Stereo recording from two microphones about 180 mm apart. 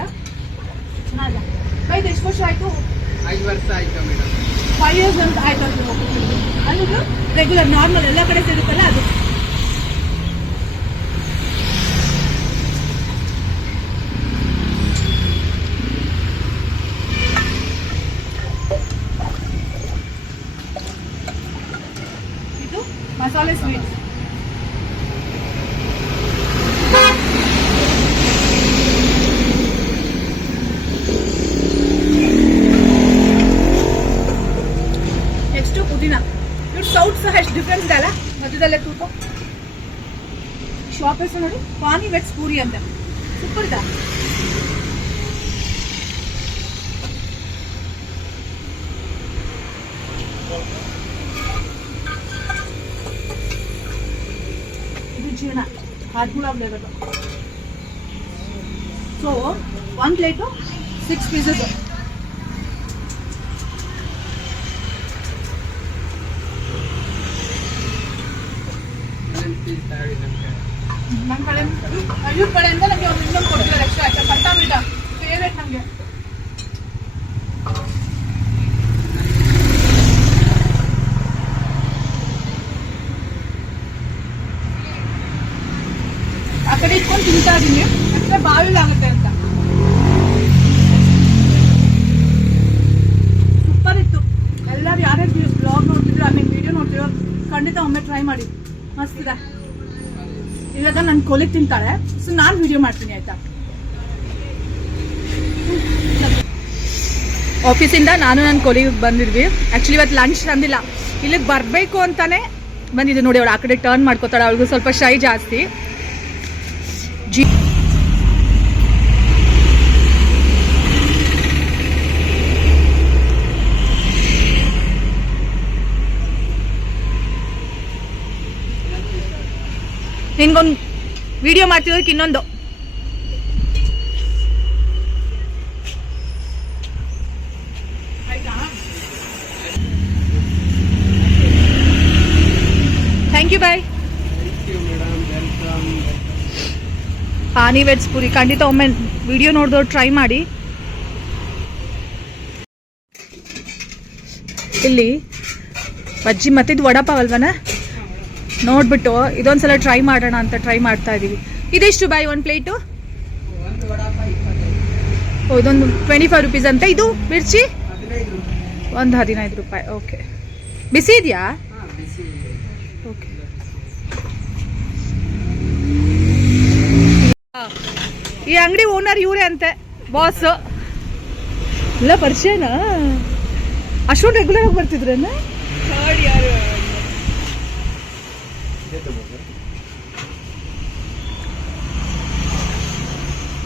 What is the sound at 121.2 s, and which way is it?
Vehicle, centre (ahead or behind).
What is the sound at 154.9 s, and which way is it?
Speech, 20° right (ahead or behind).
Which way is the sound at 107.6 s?
Centre (ahead or behind).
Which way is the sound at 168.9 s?
5° left (ahead or behind).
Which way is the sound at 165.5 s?
Centre (ahead or behind).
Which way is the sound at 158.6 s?
Centre (ahead or behind).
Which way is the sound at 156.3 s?
5° left (ahead or behind).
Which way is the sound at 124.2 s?
60° right (ahead or behind).